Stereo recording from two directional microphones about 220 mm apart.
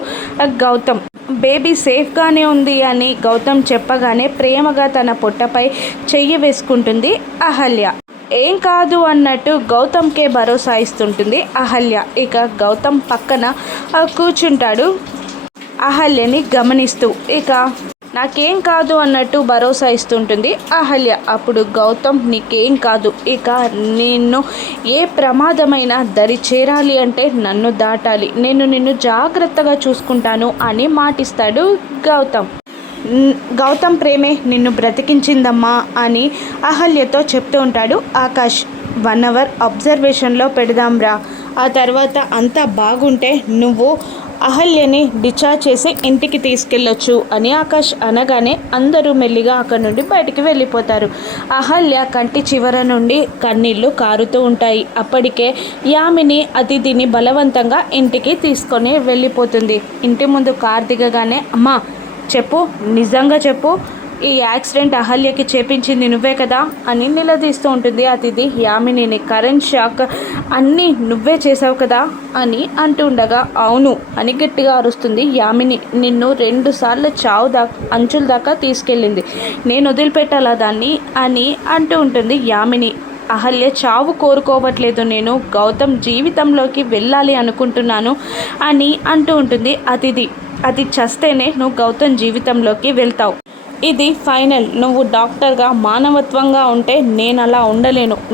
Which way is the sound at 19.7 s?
15° left (ahead or behind).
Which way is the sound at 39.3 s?
10° left (ahead or behind).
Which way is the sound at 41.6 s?
25° left (ahead or behind).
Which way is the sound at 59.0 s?
15° left (ahead or behind).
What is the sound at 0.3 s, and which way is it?
A woman's voice, 10° left (ahead or behind).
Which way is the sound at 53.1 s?
30° left (ahead or behind).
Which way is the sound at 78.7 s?
15° left (ahead or behind).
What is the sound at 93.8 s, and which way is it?
A woman's voice, 30° left (ahead or behind).